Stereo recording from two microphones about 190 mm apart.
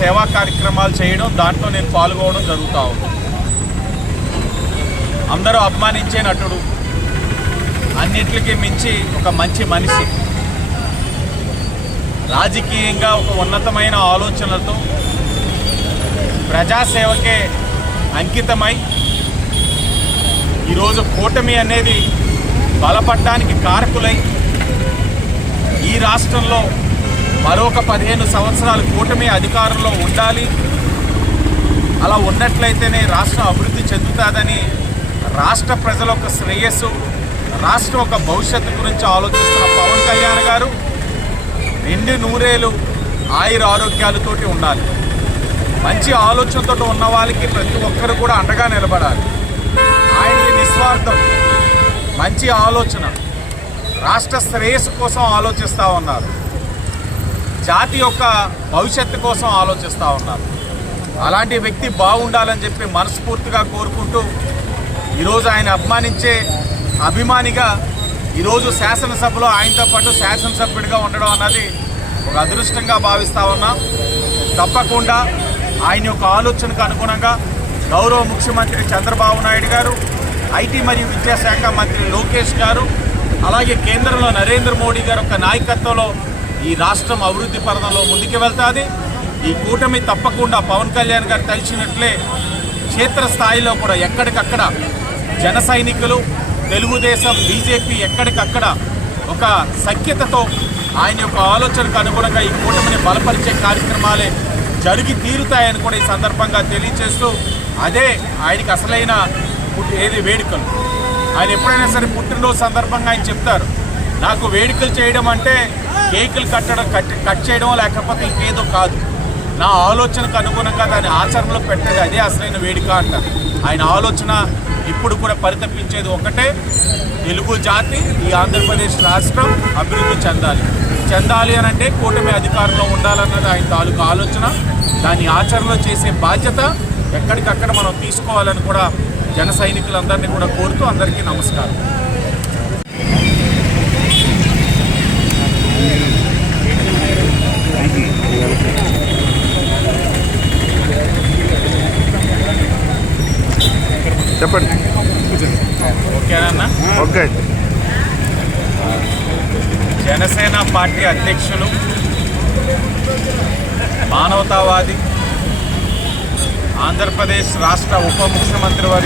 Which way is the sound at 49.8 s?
65° right (ahead or behind).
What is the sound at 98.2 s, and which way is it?
Speech, centre (ahead or behind).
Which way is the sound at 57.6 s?
5° left (ahead or behind).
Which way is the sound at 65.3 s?
Centre (ahead or behind).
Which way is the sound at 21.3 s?
Centre (ahead or behind).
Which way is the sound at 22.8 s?
Centre (ahead or behind).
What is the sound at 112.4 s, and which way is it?
Speech, centre (ahead or behind).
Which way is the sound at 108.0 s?
Centre (ahead or behind).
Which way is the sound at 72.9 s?
5° left (ahead or behind).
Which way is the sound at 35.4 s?
Centre (ahead or behind).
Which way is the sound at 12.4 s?
5° left (ahead or behind).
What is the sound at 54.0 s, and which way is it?
Speech, 5° left (ahead or behind).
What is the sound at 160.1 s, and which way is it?
Speech, 5° right (ahead or behind).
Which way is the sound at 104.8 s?
Centre (ahead or behind).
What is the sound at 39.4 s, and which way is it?
Speech, 25° left (ahead or behind).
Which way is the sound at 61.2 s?
Centre (ahead or behind).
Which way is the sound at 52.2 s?
5° left (ahead or behind).